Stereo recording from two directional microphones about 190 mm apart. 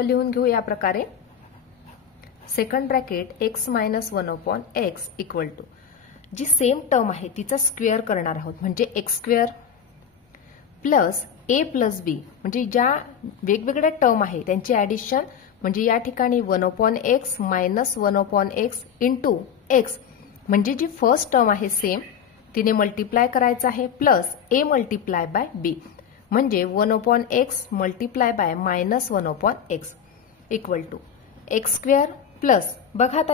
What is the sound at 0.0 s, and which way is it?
A woman's voice, 55° left (ahead or behind).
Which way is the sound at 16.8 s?
45° left (ahead or behind).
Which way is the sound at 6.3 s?
40° left (ahead or behind).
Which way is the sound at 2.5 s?
50° left (ahead or behind).